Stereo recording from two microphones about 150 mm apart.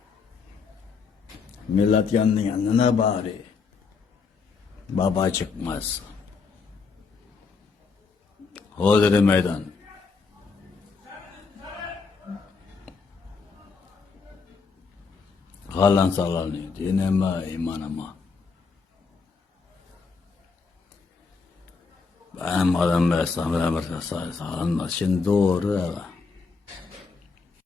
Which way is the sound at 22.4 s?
5° left (ahead or behind).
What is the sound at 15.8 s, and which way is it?
Speech, 15° left (ahead or behind).